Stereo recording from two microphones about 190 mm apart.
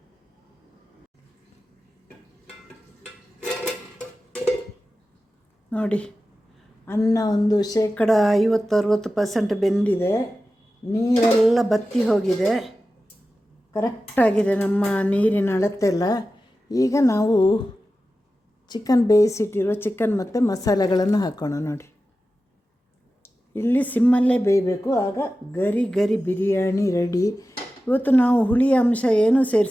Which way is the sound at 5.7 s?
5° left (ahead or behind).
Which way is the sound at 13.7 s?
10° left (ahead or behind).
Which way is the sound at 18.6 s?
20° left (ahead or behind).